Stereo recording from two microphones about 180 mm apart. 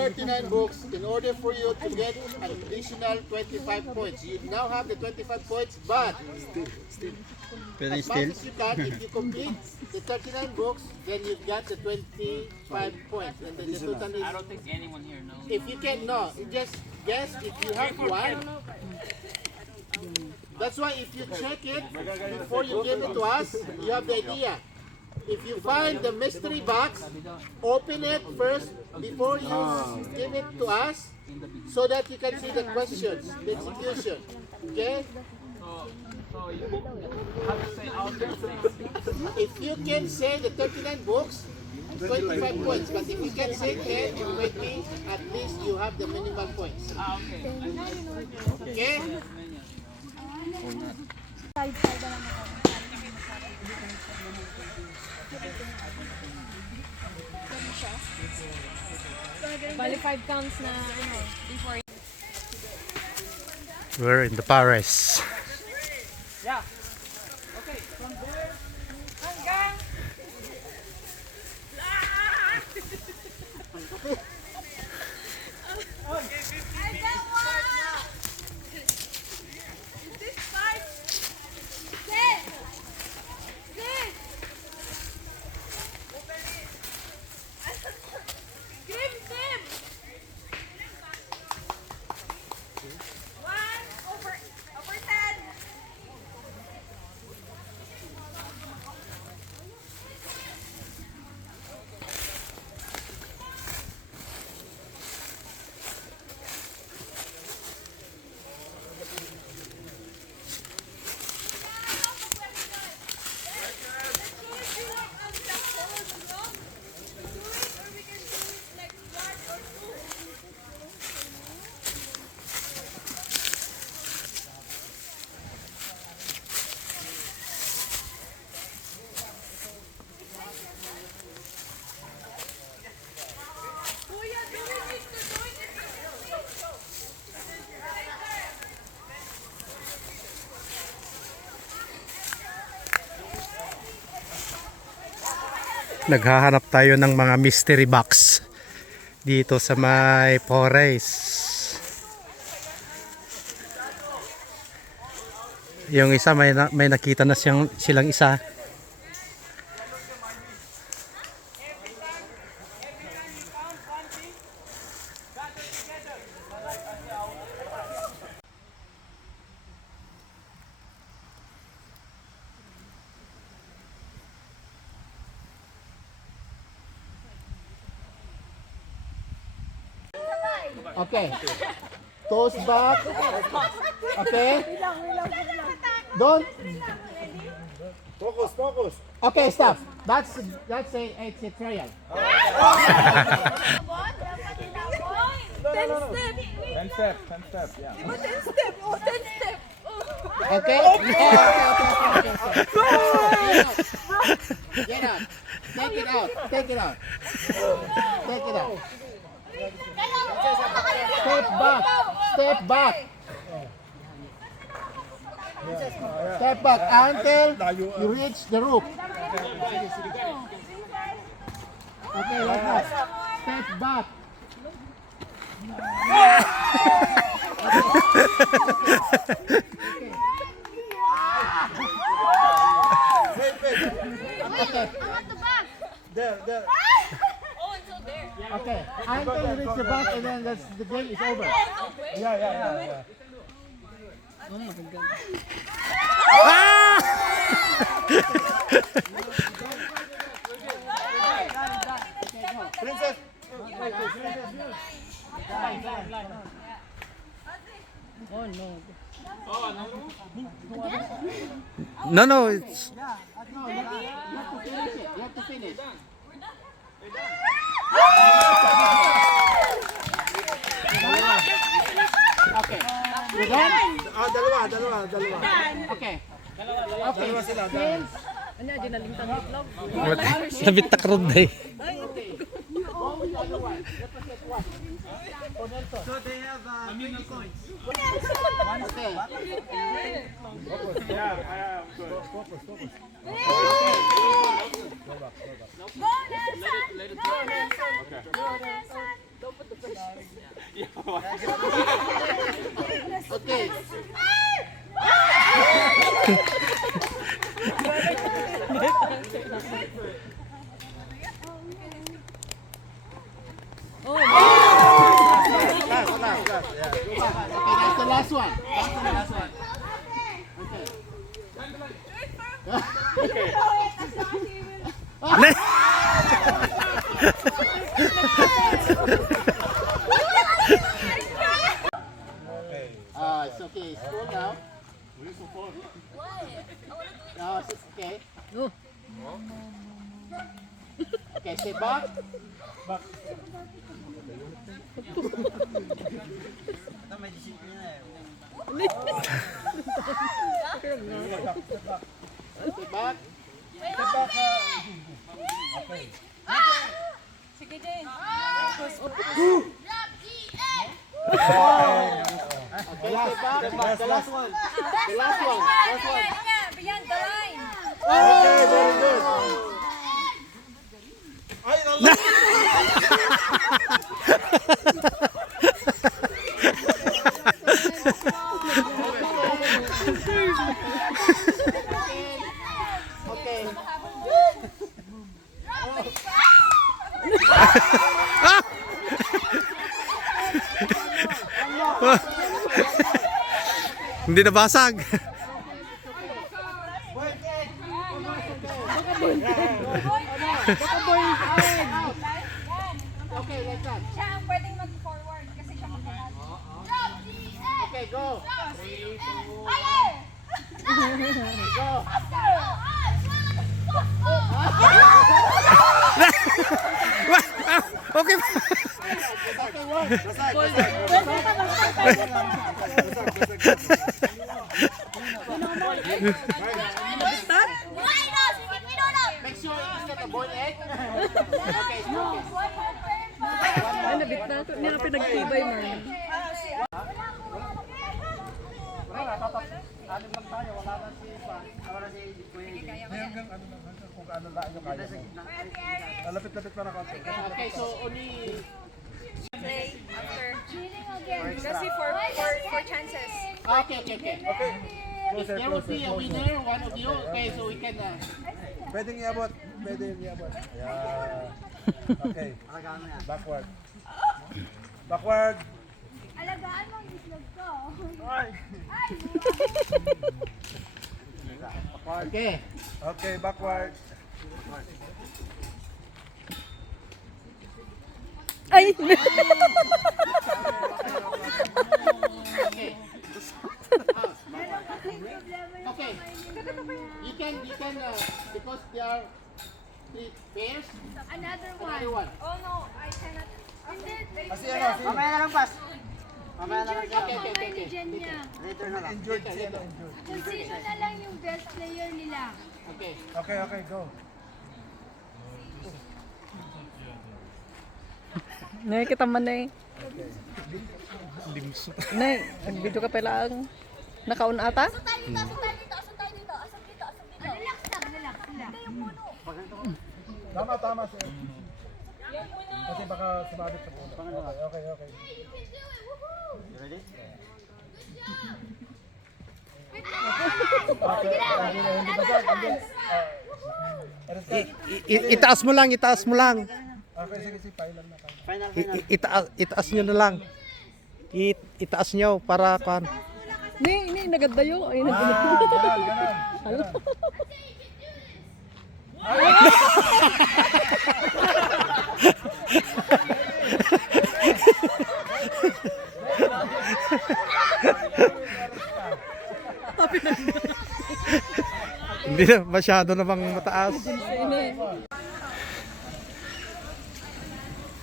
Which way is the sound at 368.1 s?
30° left (ahead or behind).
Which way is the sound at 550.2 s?
50° right (ahead or behind).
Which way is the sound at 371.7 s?
35° right (ahead or behind).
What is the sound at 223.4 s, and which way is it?
Speech, 35° left (ahead or behind).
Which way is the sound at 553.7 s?
20° right (ahead or behind).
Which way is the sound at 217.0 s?
40° left (ahead or behind).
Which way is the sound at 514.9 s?
15° left (ahead or behind).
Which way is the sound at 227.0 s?
25° right (ahead or behind).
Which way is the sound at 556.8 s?
15° right (ahead or behind).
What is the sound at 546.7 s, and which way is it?
Speech, 40° left (ahead or behind).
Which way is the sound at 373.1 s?
5° right (ahead or behind).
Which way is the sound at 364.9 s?
5° right (ahead or behind).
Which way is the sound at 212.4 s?
30° left (ahead or behind).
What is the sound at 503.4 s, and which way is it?
Speech, 20° right (ahead or behind).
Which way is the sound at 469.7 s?
10° right (ahead or behind).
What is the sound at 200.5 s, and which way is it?
Speech, 55° left (ahead or behind).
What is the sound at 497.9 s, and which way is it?
Speech, centre (ahead or behind).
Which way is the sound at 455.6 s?
35° left (ahead or behind).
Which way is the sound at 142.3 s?
5° right (ahead or behind).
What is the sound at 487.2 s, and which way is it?
Speech, 30° left (ahead or behind).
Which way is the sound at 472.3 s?
50° left (ahead or behind).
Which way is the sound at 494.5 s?
25° right (ahead or behind).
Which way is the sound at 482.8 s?
45° left (ahead or behind).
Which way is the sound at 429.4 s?
5° left (ahead or behind).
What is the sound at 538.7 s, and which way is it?
A man's voice, 20° right (ahead or behind).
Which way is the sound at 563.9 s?
15° left (ahead or behind).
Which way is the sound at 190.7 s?
5° left (ahead or behind).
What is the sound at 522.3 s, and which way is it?
Speech, 30° left (ahead or behind).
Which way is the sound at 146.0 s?
10° right (ahead or behind).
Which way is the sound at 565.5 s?
Centre (ahead or behind).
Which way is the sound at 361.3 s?
10° right (ahead or behind).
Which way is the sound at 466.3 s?
15° left (ahead or behind).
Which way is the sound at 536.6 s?
45° right (ahead or behind).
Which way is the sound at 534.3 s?
30° right (ahead or behind).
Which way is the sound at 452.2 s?
Centre (ahead or behind).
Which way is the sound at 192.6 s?
10° right (ahead or behind).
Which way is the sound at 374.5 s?
35° right (ahead or behind).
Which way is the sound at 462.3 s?
20° right (ahead or behind).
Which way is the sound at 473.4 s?
10° right (ahead or behind).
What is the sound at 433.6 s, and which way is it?
Speech, 5° right (ahead or behind).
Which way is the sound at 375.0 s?
30° right (ahead or behind).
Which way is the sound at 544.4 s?
55° left (ahead or behind).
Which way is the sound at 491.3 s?
Centre (ahead or behind).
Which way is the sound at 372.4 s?
30° left (ahead or behind).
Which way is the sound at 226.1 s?
25° right (ahead or behind).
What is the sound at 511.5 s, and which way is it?
Speech, 60° right (ahead or behind).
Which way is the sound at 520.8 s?
25° right (ahead or behind).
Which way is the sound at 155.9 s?
15° right (ahead or behind).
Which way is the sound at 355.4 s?
Centre (ahead or behind).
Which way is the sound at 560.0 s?
90° left.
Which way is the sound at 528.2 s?
25° left (ahead or behind).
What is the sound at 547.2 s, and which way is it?
Vehicle, 45° left (ahead or behind).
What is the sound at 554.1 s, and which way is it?
Snicker, 30° right (ahead or behind).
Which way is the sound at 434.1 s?
50° left (ahead or behind).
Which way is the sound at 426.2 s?
5° right (ahead or behind).